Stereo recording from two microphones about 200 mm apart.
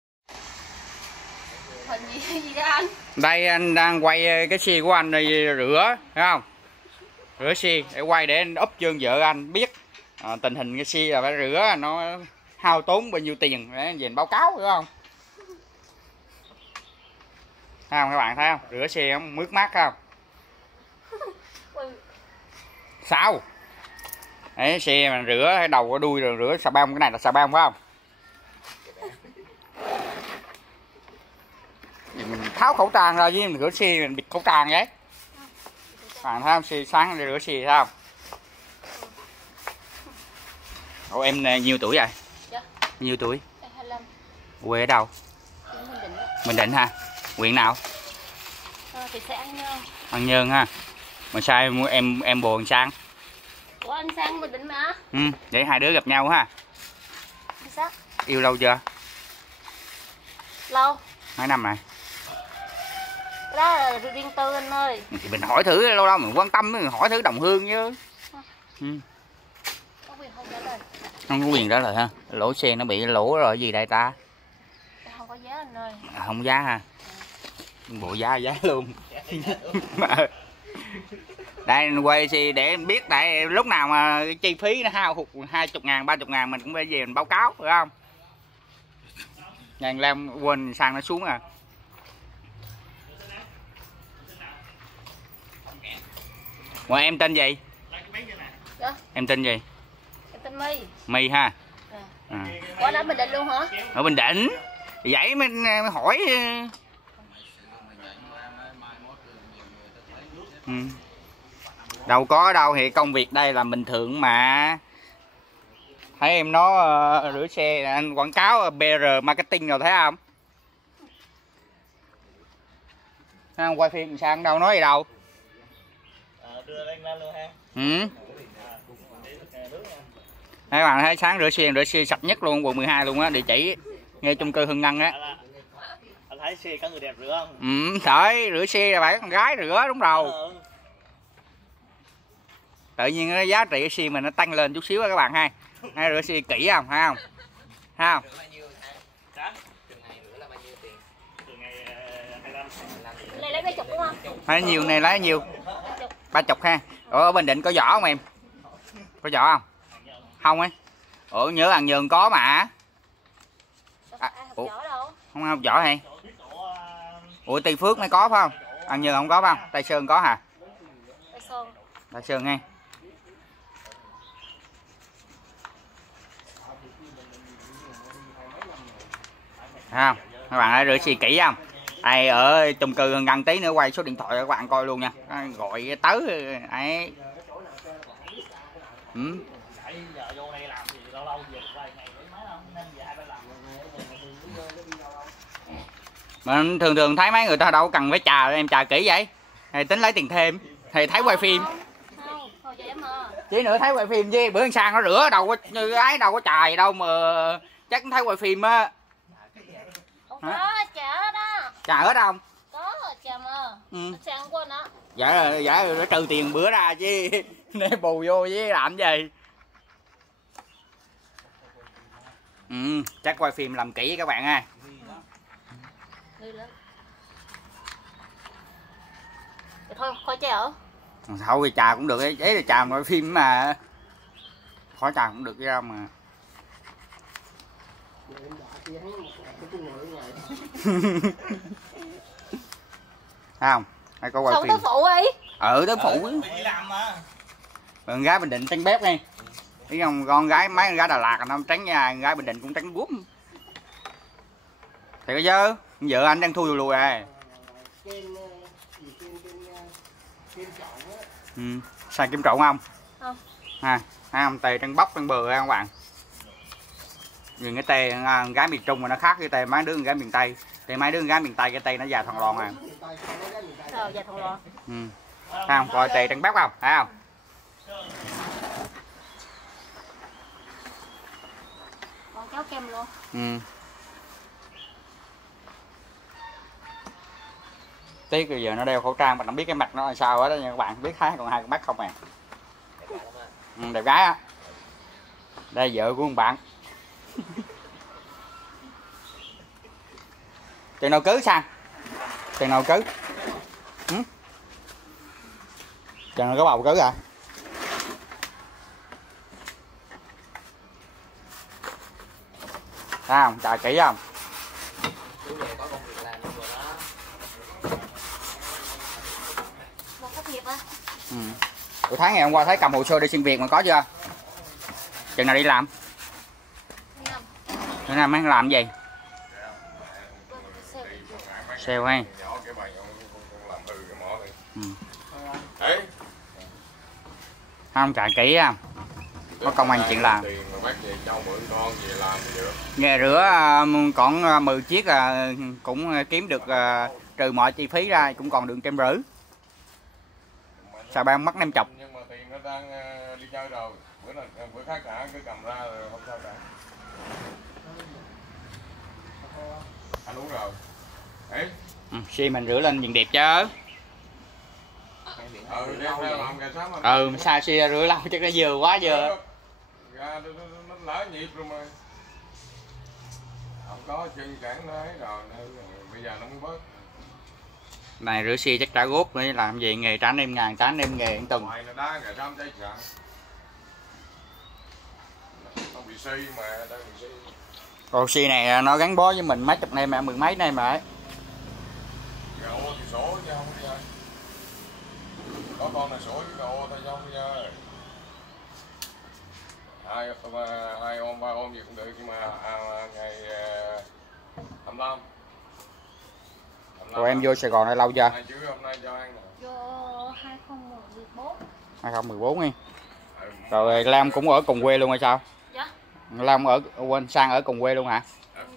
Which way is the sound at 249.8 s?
15° right (ahead or behind).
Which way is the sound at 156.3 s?
15° left (ahead or behind).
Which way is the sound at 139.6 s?
5° left (ahead or behind).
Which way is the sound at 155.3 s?
Centre (ahead or behind).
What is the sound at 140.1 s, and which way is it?
Speech, 15° right (ahead or behind).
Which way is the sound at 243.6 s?
15° right (ahead or behind).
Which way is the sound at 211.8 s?
20° left (ahead or behind).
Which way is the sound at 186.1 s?
Centre (ahead or behind).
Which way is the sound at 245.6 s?
Centre (ahead or behind).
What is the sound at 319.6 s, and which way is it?
Rub, 5° right (ahead or behind).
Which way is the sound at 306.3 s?
25° right (ahead or behind).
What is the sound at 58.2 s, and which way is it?
Speech, 15° left (ahead or behind).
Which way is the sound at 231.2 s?
15° right (ahead or behind).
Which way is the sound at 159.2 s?
10° left (ahead or behind).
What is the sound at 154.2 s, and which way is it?
Speech, 5° left (ahead or behind).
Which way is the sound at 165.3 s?
10° left (ahead or behind).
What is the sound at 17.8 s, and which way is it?
Speech, 10° left (ahead or behind).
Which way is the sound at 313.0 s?
5° right (ahead or behind).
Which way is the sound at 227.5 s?
Centre (ahead or behind).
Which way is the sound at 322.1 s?
15° right (ahead or behind).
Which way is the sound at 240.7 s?
Centre (ahead or behind).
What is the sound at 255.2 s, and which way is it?
Speech, 5° right (ahead or behind).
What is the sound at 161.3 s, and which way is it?
Speech, 10° left (ahead or behind).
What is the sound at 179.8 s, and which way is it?
Speech, centre (ahead or behind).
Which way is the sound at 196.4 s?
Centre (ahead or behind).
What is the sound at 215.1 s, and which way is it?
Speech, 30° left (ahead or behind).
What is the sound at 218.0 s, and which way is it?
Speech, 5° left (ahead or behind).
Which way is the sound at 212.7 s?
20° right (ahead or behind).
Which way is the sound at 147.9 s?
5° left (ahead or behind).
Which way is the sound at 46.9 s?
Centre (ahead or behind).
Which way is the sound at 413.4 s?
Centre (ahead or behind).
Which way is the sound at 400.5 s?
25° left (ahead or behind).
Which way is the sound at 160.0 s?
5° left (ahead or behind).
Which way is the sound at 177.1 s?
Centre (ahead or behind).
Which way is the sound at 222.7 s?
15° right (ahead or behind).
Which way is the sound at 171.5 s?
5° right (ahead or behind).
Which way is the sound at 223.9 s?
Centre (ahead or behind).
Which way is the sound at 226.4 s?
Centre (ahead or behind).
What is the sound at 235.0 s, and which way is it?
Speech, 15° right (ahead or behind).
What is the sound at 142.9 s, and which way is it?
Speech, 10° left (ahead or behind).